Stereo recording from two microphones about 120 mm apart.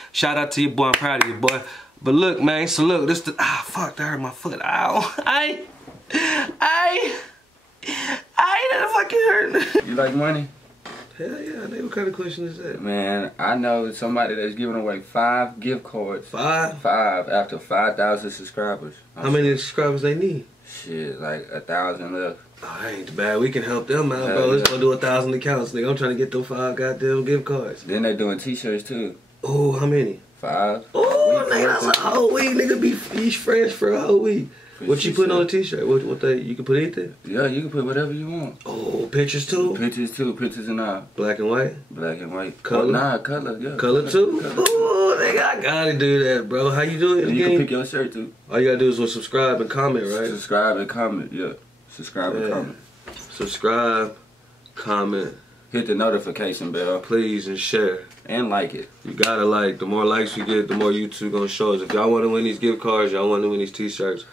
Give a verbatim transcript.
Shout out to you, boy. I'm proud of you, boy. But look, man. So look, this the ah fuck. That hurt my foot. Ow. I. I. I that fucking hurt. You like money? Hell yeah, nigga. What kind of question is that? Man, I know somebody that's giving away five gift cards. Five? Five after five thousand subscribers. I'm How many sure. subscribers they need? Shit, like a thousand left. Oh, that ain't bad. We can help them out, bro. Let's go do a thousand accounts, nigga. I'm trying to get them five goddamn gift cards. Then they doing t-shirts too. Oh, how many? Five. Oh, nigga, that's a whole week. Nigga be he's fresh for a whole week. What you putting on a t-shirt? What what they you can put anything? Yeah, you can put whatever you want. Oh, pictures too? Pictures too, pictures and all. Black and white? Black and white. Color? Oh, nah, color, yeah. Color too? Color. Oh, nigga, I gotta do that, bro. How you doing? And you can pick your shirt too. All you gotta do is what, subscribe and comment, right? Subscribe and comment, yeah. Subscribe yeah. and comment. Subscribe, comment. Hit the notification bell. Please, and share. And like it. You gotta like. The more likes we get, the more YouTube gonna show us. If y'all wanna win these gift cards, y'all wanna win these t-shirts,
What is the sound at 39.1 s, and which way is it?
Speech, 10° right (ahead or behind).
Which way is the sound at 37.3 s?
15° left (ahead or behind).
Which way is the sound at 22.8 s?
5° right (ahead or behind).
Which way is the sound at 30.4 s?
15° left (ahead or behind).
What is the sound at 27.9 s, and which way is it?
Speech, 20° left (ahead or behind).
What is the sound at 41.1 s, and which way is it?
Speech, 5° right (ahead or behind).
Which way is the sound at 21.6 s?
20° left (ahead or behind).